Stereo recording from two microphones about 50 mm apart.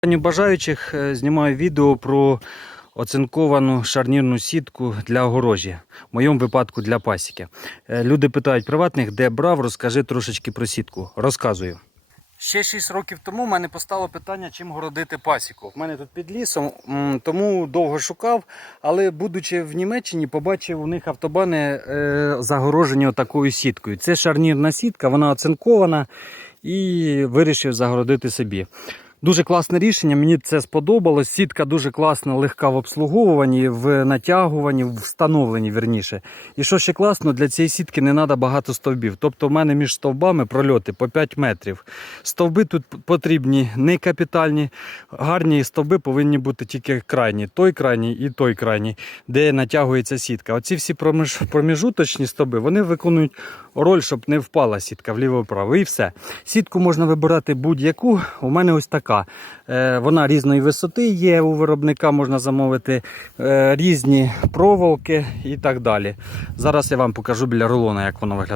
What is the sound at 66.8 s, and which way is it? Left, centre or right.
Speech, centre.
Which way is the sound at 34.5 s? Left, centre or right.
Right.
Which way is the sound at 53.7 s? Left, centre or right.
Centre.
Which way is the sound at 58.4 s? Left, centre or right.
Right.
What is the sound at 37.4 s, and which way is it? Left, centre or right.
Speech, right.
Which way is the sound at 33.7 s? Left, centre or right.
Right.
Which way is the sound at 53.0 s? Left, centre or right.
Right.